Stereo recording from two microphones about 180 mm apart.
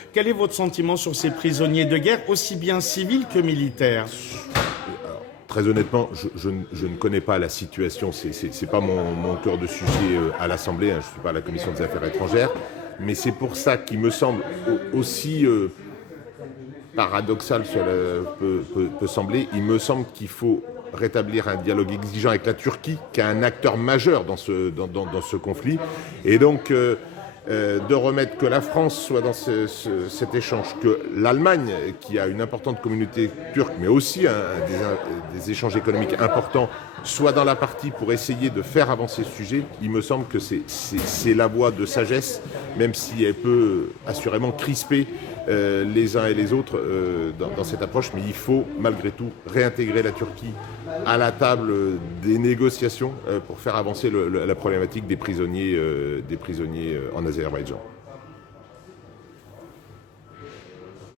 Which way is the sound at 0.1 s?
35° left (ahead or behind).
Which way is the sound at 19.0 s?
20° left (ahead or behind).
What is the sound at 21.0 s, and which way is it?
A man's voice, 20° left (ahead or behind).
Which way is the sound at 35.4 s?
25° left (ahead or behind).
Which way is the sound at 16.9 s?
20° left (ahead or behind).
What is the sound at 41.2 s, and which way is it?
Speech, 20° left (ahead or behind).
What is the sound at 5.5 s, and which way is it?
Speech, 20° left (ahead or behind).